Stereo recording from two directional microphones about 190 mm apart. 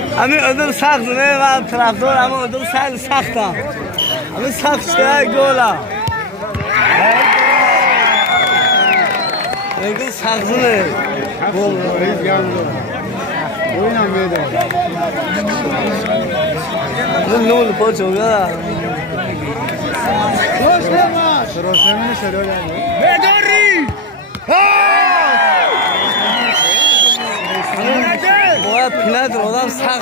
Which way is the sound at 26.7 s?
70° right (ahead or behind).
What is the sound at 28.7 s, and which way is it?
Speech, 10° left (ahead or behind).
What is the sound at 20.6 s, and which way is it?
Speech, 40° left (ahead or behind).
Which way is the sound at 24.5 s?
50° right (ahead or behind).